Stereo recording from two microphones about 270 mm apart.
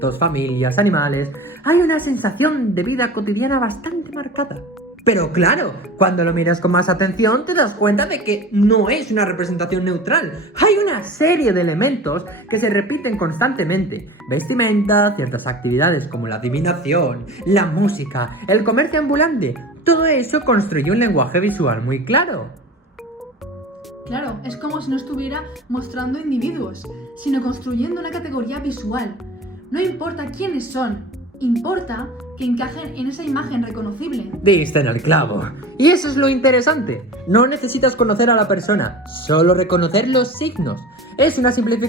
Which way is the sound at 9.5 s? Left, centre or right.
Centre.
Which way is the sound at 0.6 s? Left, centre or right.
Centre.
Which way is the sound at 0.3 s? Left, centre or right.
Centre.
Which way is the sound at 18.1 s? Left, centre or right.
Centre.